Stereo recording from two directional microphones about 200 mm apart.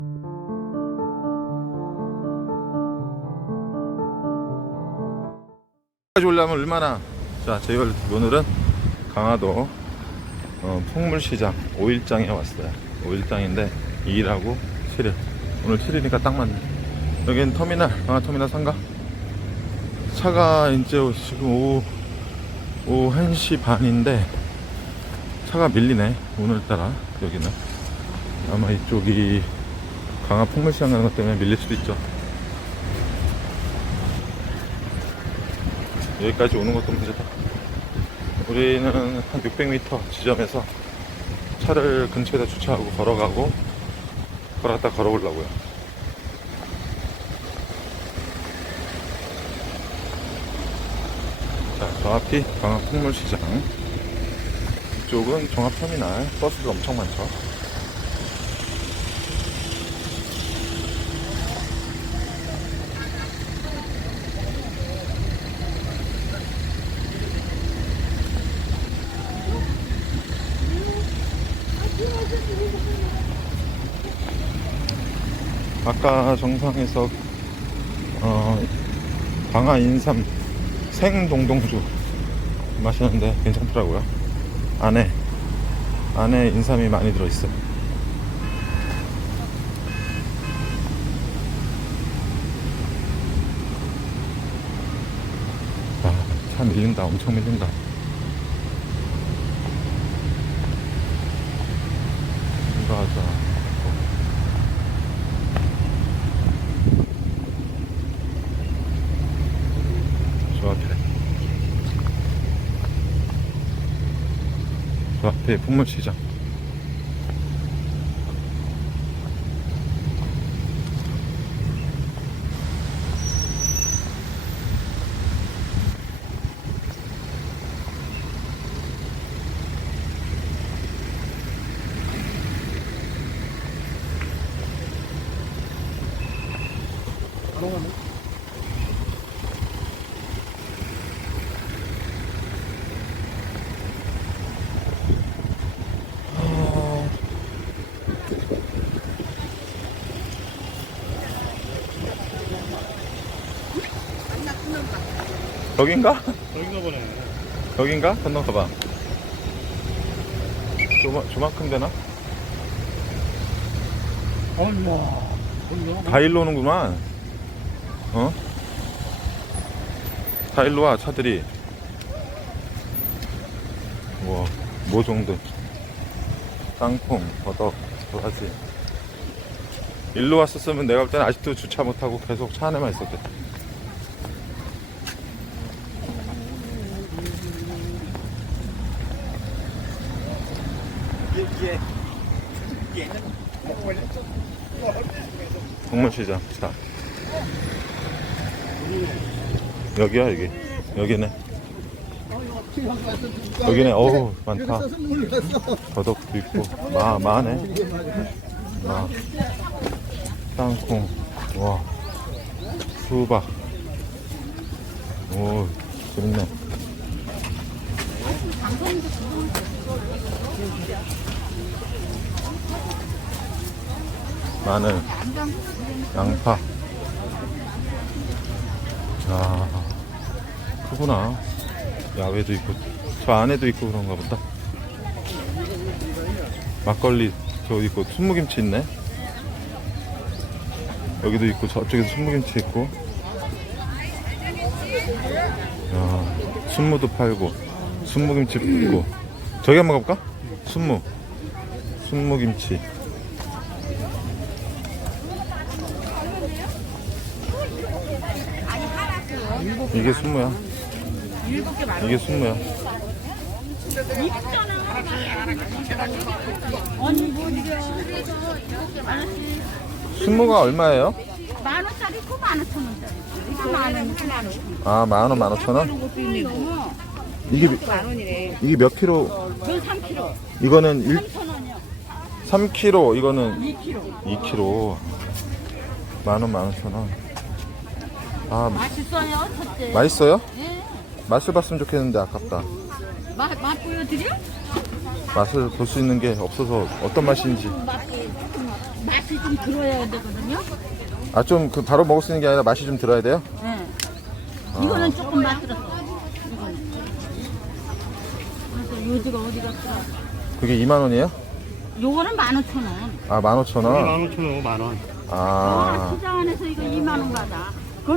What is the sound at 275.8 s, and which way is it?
Speech, 40° left (ahead or behind).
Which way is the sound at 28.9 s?
10° left (ahead or behind).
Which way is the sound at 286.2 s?
15° left (ahead or behind).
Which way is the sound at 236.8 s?
5° left (ahead or behind).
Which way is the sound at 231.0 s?
5° left (ahead or behind).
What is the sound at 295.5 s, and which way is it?
Speech, 10° left (ahead or behind).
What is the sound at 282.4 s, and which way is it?
A man's voice, 10° left (ahead or behind).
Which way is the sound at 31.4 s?
Centre (ahead or behind).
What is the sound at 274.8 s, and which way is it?
A man's voice, 5° left (ahead or behind).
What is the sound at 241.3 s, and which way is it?
Speech, 5° left (ahead or behind).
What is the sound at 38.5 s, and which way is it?
Speech, centre (ahead or behind).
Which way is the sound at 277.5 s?
25° left (ahead or behind).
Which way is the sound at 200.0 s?
5° right (ahead or behind).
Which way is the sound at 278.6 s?
20° left (ahead or behind).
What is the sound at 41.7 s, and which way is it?
Speech, centre (ahead or behind).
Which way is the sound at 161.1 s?
5° left (ahead or behind).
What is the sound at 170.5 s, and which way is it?
Speech, 5° left (ahead or behind).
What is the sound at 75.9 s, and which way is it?
Speech, centre (ahead or behind).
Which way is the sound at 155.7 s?
10° left (ahead or behind).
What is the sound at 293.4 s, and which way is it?
Speech, 25° left (ahead or behind).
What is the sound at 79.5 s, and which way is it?
Speech, centre (ahead or behind).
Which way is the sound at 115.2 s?
5° left (ahead or behind).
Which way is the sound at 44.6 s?
Centre (ahead or behind).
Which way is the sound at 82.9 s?
Centre (ahead or behind).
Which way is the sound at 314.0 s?
45° right (ahead or behind).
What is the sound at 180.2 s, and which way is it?
Speech, centre (ahead or behind).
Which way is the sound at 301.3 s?
10° left (ahead or behind).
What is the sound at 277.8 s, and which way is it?
Speech, 40° left (ahead or behind).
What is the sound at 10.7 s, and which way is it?
Speech, 5° right (ahead or behind).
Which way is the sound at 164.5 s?
50° right (ahead or behind).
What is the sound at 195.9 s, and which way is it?
Speech, 5° left (ahead or behind).